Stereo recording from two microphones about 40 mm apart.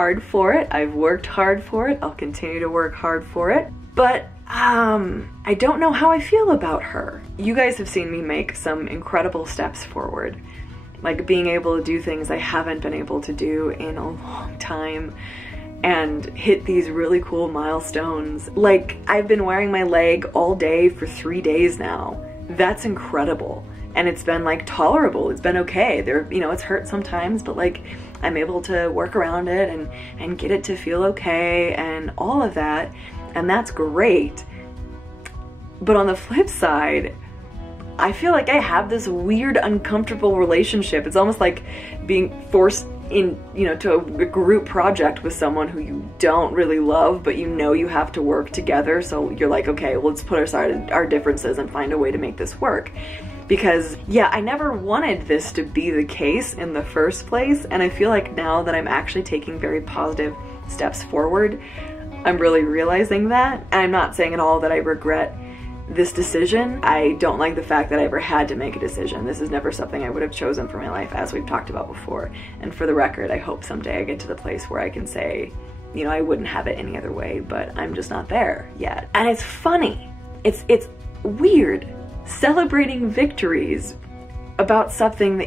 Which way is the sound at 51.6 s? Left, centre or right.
Centre.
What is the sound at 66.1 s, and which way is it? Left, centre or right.
Speech, left.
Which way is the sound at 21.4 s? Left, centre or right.
Centre.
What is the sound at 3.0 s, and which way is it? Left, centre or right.
Speech, centre.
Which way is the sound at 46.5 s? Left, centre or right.
Centre.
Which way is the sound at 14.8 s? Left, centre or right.
Centre.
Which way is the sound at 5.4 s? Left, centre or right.
Centre.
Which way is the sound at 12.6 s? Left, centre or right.
Centre.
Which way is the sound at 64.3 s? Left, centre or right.
Centre.